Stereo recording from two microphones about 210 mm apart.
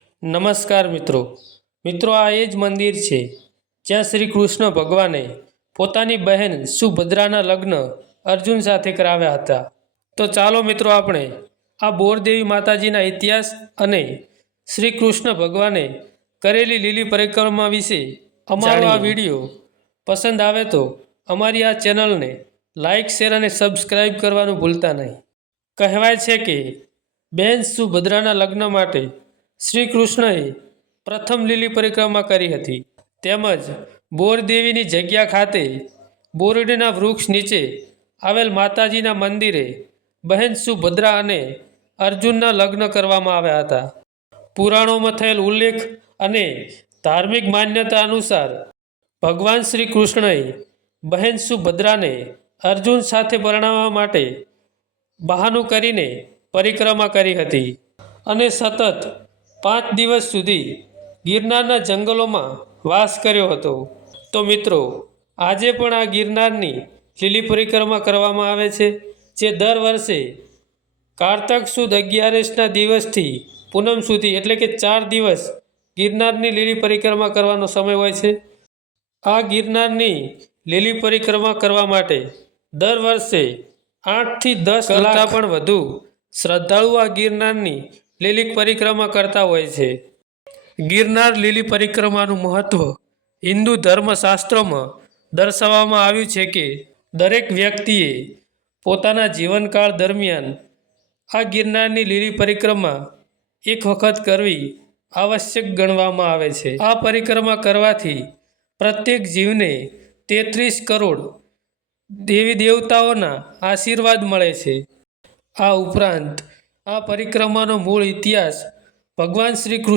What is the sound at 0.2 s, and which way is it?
A man's voice, 40° right (ahead or behind).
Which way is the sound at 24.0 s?
45° right (ahead or behind).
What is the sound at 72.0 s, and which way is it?
A man's voice, 35° right (ahead or behind).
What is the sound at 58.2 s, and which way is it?
A man's voice, 30° right (ahead or behind).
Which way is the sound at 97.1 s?
40° right (ahead or behind).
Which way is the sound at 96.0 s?
50° right (ahead or behind).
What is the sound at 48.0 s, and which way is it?
A man's voice, 40° right (ahead or behind).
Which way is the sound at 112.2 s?
45° right (ahead or behind).